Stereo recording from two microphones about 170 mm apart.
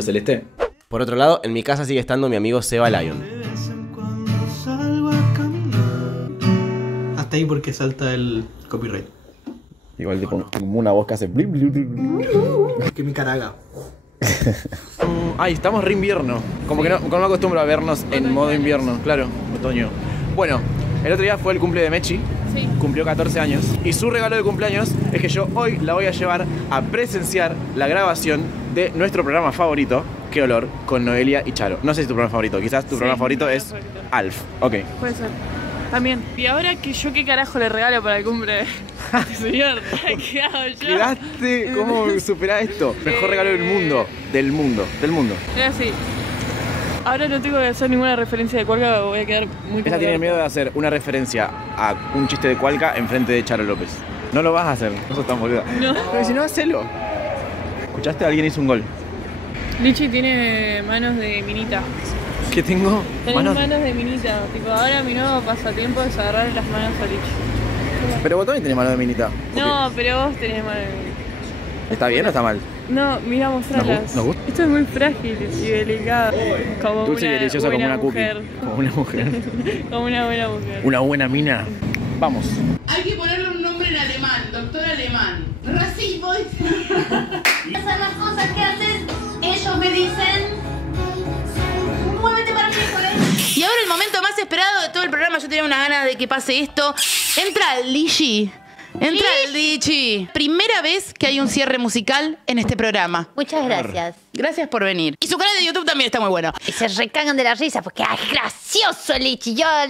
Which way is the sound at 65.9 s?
20° left (ahead or behind).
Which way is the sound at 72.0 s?
15° right (ahead or behind).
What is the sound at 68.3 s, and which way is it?
Speech, 20° right (ahead or behind).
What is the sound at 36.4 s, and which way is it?
Speech, 45° right (ahead or behind).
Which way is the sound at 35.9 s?
30° right (ahead or behind).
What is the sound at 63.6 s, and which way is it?
Speech, 55° left (ahead or behind).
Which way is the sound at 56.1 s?
15° left (ahead or behind).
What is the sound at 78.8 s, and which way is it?
Speech, 25° right (ahead or behind).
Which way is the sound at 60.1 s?
90° right.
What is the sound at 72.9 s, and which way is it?
Speech, 15° left (ahead or behind).